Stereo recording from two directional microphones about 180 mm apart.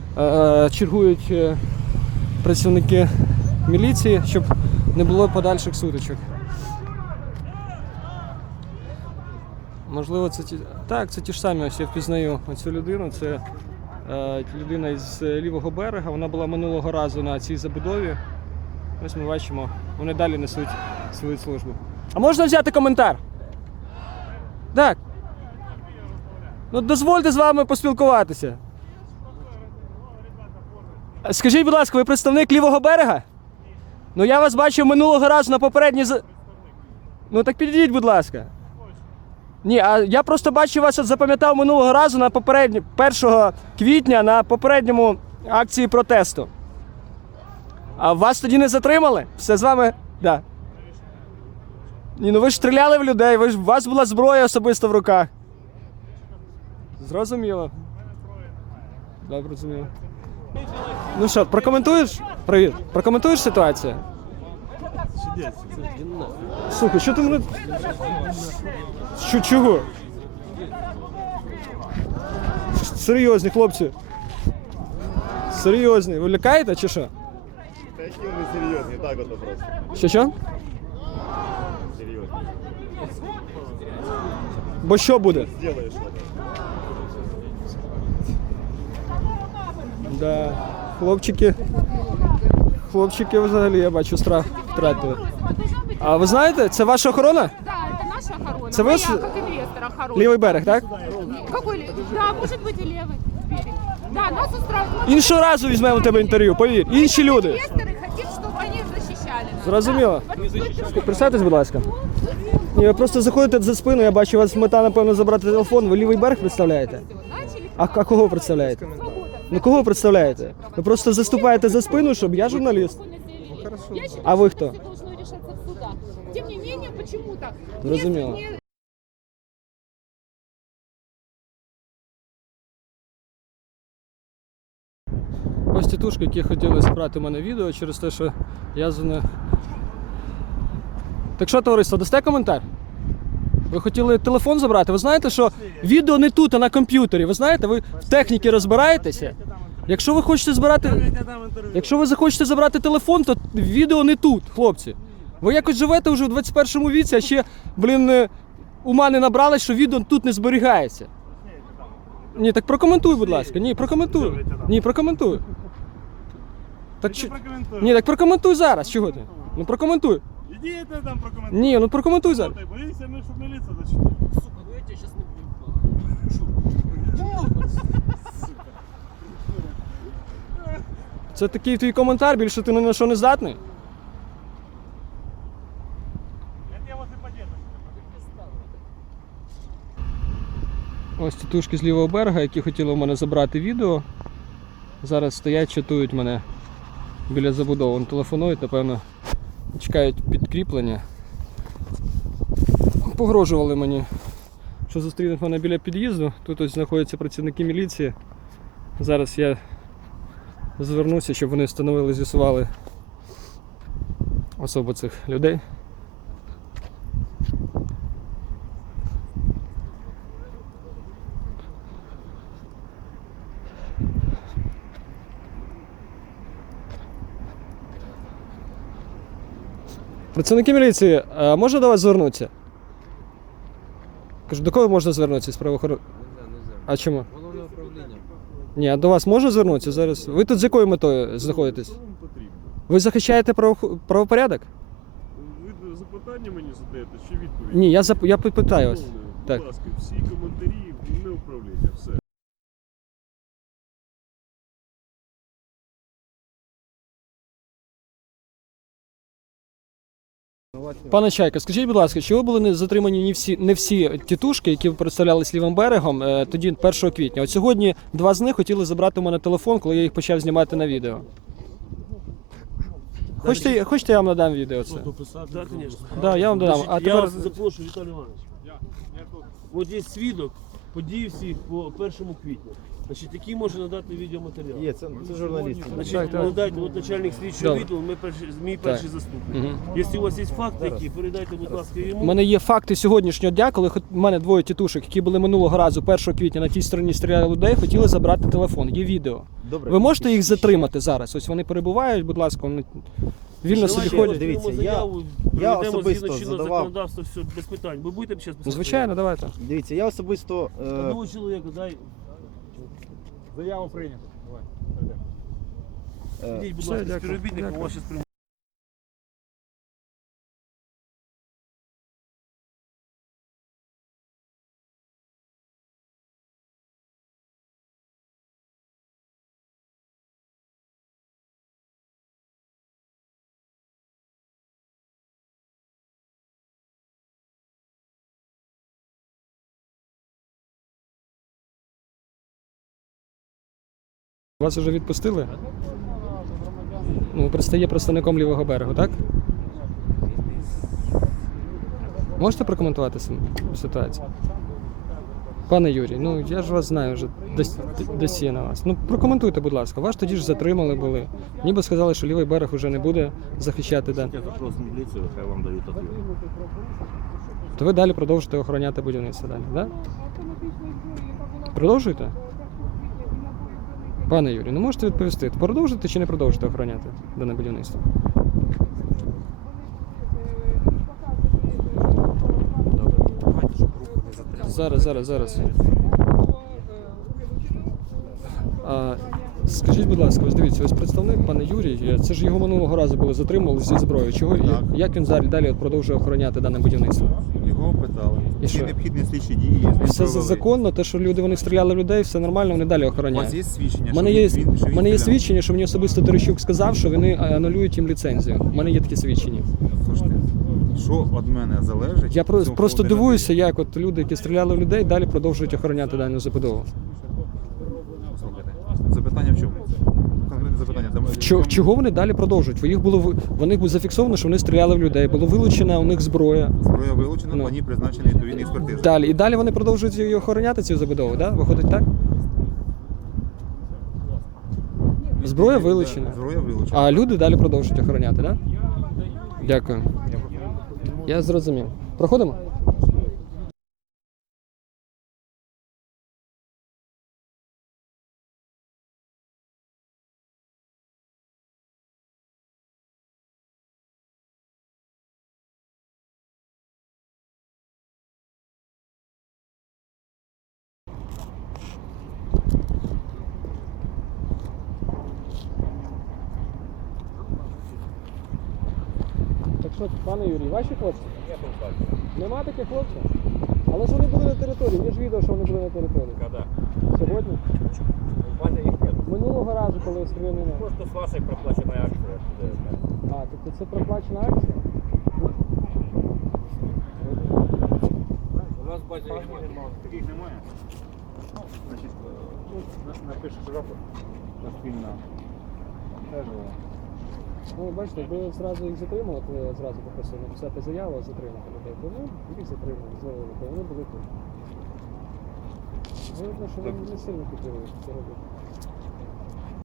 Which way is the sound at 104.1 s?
30° left (ahead or behind).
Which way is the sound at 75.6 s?
35° right (ahead or behind).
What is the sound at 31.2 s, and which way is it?
Speech, 40° right (ahead or behind).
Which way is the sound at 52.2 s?
35° right (ahead or behind).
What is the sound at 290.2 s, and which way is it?
Speech, 5° left (ahead or behind).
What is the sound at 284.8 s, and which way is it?
Speech, 50° right (ahead or behind).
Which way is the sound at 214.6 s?
15° right (ahead or behind).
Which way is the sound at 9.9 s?
25° right (ahead or behind).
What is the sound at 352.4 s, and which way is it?
Speech, 45° right (ahead or behind).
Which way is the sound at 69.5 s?
40° right (ahead or behind).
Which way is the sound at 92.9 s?
25° right (ahead or behind).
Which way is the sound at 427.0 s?
10° right (ahead or behind).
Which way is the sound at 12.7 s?
10° right (ahead or behind).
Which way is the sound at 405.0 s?
50° right (ahead or behind).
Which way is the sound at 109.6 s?
30° right (ahead or behind).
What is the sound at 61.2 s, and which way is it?
A man's voice, 30° right (ahead or behind).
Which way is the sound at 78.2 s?
30° left (ahead or behind).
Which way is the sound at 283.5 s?
10° right (ahead or behind).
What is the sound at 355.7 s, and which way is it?
Speech, 45° right (ahead or behind).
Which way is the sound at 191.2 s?
Centre (ahead or behind).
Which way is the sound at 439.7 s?
45° right (ahead or behind).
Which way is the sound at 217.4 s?
20° right (ahead or behind).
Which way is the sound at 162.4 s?
30° right (ahead or behind).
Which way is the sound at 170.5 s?
5° right (ahead or behind).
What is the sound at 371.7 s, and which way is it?
Speech, 45° right (ahead or behind).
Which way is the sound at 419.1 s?
5° right (ahead or behind).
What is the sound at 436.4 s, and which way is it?
Speech, 10° right (ahead or behind).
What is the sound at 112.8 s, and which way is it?
Speech, 50° right (ahead or behind).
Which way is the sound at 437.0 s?
45° right (ahead or behind).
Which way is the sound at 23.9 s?
50° right (ahead or behind).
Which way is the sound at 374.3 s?
40° right (ahead or behind).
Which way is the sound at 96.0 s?
30° right (ahead or behind).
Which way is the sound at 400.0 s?
50° right (ahead or behind).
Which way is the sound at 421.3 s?
50° right (ahead or behind).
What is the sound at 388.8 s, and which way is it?
Speech, 40° right (ahead or behind).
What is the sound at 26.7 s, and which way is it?
Speech, 30° right (ahead or behind).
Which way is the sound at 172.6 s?
Centre (ahead or behind).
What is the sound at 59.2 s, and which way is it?
A man's voice, 30° right (ahead or behind).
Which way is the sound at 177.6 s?
10° left (ahead or behind).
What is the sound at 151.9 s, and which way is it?
Speech, 20° right (ahead or behind).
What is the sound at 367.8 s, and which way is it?
Speech, 40° right (ahead or behind).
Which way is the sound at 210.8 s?
5° right (ahead or behind).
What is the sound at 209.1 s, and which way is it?
Speech, 5° right (ahead or behind).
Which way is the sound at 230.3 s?
25° right (ahead or behind).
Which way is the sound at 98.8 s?
45° right (ahead or behind).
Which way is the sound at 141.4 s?
20° right (ahead or behind).